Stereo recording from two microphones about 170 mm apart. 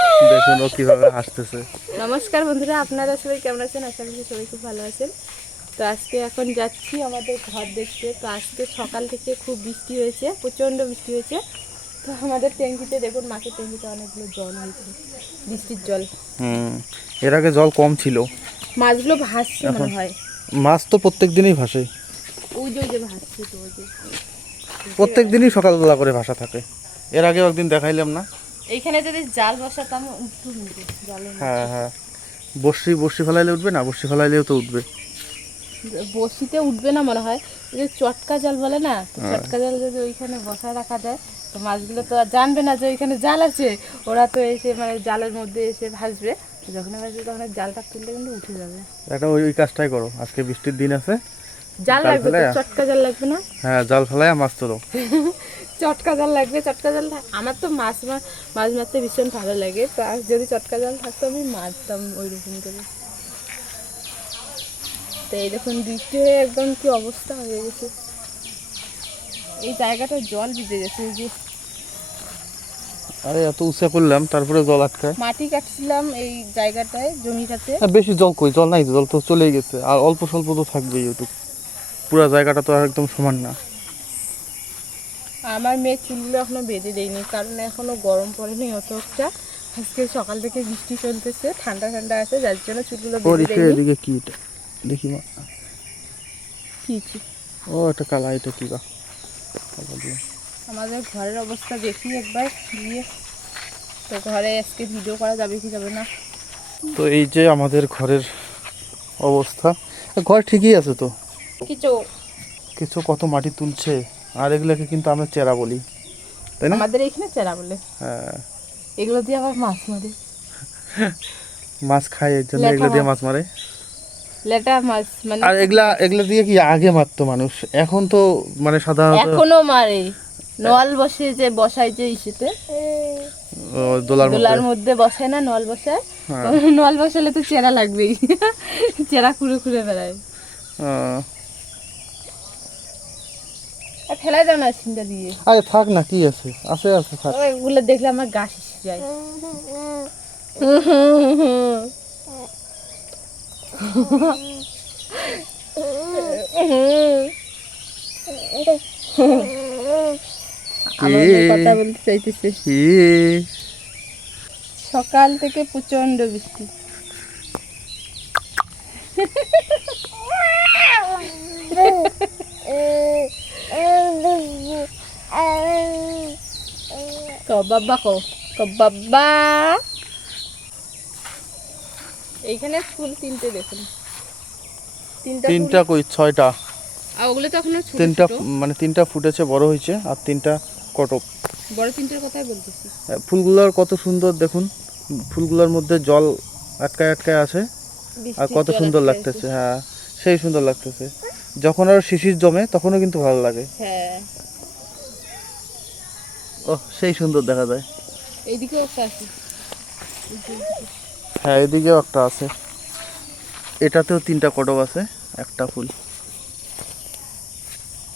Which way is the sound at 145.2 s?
30° right (ahead or behind).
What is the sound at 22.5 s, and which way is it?
Speech, 30° left (ahead or behind).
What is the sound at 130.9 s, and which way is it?
Speech, 15° right (ahead or behind).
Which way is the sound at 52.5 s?
15° right (ahead or behind).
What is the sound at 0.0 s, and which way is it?
Speech, centre (ahead or behind).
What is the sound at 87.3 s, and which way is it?
Speech, 5° right (ahead or behind).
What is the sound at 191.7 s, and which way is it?
Speech, 60° right (ahead or behind).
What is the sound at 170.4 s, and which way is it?
Cat, 5° right (ahead or behind).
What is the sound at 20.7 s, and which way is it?
Speech, 30° right (ahead or behind).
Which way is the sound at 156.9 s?
5° left (ahead or behind).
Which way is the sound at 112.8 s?
15° right (ahead or behind).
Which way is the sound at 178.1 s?
15° right (ahead or behind).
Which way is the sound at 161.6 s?
45° right (ahead or behind).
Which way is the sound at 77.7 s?
15° left (ahead or behind).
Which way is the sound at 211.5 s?
20° right (ahead or behind).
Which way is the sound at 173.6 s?
15° right (ahead or behind).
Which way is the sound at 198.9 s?
10° right (ahead or behind).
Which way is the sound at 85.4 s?
5° right (ahead or behind).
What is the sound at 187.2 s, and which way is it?
Speech, 65° right (ahead or behind).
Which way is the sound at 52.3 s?
10° left (ahead or behind).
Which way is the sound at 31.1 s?
5° right (ahead or behind).